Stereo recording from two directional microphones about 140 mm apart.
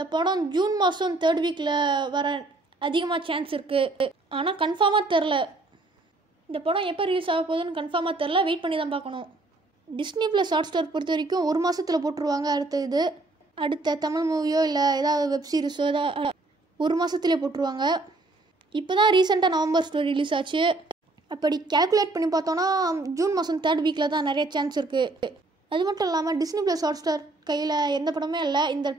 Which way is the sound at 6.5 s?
40° right (ahead or behind).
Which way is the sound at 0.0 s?
35° right (ahead or behind).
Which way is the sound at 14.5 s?
30° right (ahead or behind).